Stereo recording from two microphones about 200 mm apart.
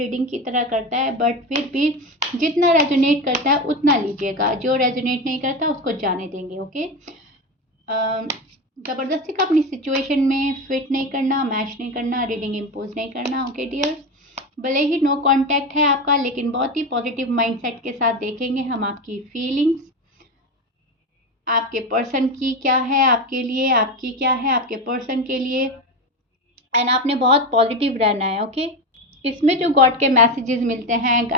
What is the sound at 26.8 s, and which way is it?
A woman's voice, 30° right (ahead or behind).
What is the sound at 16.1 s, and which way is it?
A woman's voice, 40° right (ahead or behind).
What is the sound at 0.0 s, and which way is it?
Speech, 40° right (ahead or behind).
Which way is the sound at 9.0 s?
40° right (ahead or behind).